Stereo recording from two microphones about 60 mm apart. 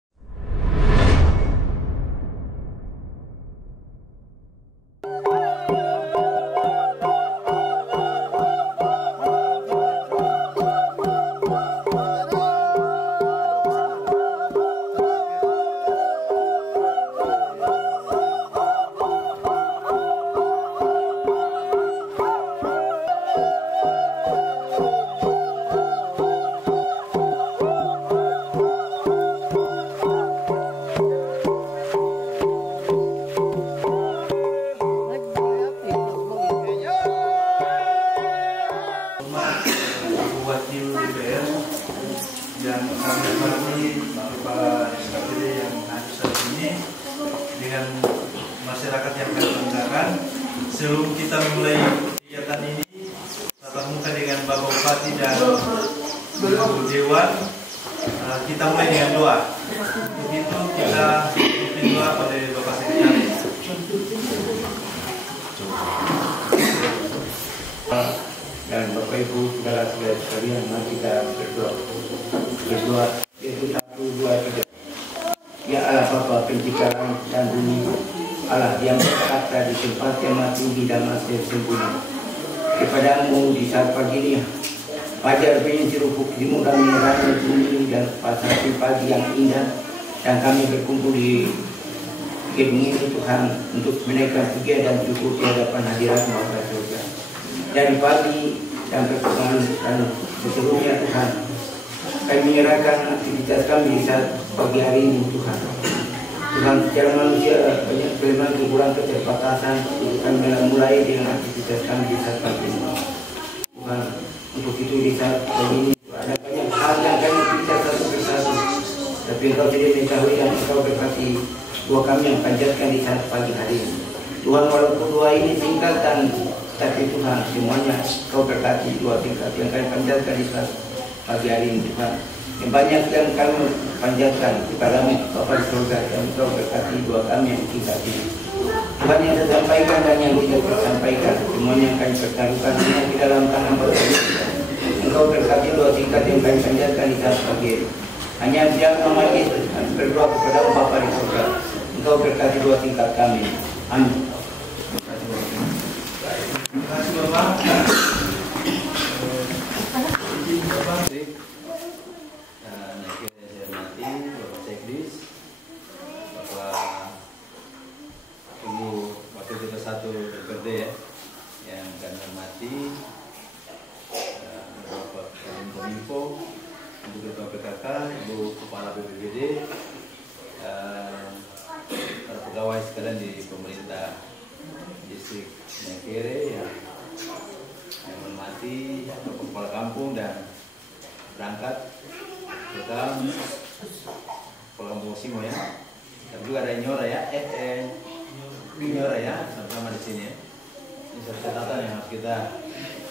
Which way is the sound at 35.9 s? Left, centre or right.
Centre.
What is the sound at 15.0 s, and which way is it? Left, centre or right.
Music, right.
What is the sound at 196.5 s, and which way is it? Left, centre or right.
Speech, centre.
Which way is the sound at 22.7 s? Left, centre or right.
Right.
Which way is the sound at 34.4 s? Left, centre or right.
Centre.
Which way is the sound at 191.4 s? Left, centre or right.
Centre.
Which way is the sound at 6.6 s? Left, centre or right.
Right.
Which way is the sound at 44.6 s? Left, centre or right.
Centre.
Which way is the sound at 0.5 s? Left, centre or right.
Centre.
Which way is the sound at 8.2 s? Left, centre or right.
Right.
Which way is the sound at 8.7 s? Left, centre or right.
Right.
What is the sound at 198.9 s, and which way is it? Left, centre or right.
Speech, centre.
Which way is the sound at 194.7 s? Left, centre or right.
Centre.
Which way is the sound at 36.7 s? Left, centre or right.
Centre.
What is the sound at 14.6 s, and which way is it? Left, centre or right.
Music, right.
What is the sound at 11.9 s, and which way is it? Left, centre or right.
Music, right.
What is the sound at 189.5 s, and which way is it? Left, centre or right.
Speech, centre.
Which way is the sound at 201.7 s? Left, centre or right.
Centre.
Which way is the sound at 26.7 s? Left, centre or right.
Right.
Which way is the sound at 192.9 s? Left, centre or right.
Centre.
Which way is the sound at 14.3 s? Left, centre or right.
Right.